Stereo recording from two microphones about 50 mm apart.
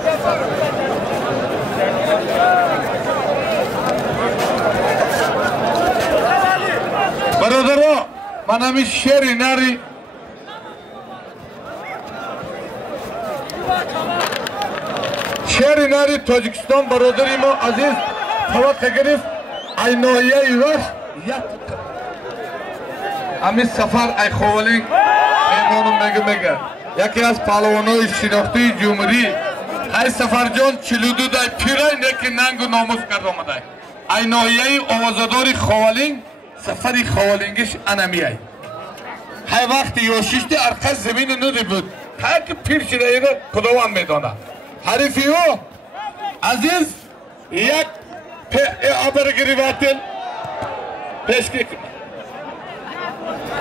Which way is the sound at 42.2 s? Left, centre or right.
Right.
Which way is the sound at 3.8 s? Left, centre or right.
Centre.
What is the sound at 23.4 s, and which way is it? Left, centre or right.
A man's voice, centre.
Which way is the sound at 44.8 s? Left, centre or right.
Right.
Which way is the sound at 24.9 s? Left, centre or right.
Left.